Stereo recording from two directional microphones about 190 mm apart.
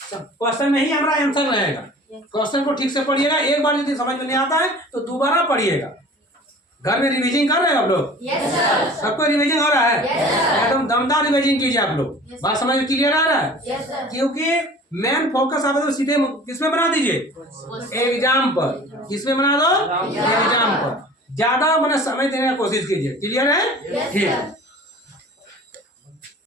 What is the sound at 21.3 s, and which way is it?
A man's voice, 15° left (ahead or behind).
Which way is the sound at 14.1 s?
20° left (ahead or behind).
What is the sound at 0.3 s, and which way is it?
Speech, 20° left (ahead or behind).